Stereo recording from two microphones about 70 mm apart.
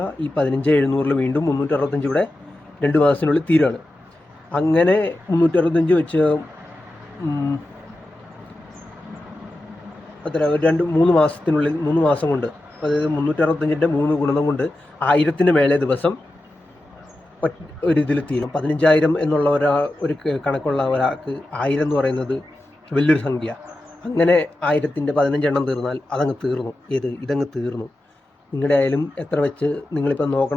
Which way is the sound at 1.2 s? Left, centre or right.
Left.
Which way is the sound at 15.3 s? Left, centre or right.
Left.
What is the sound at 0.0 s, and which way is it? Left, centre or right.
Speech, centre.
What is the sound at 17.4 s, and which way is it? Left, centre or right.
A man's voice, left.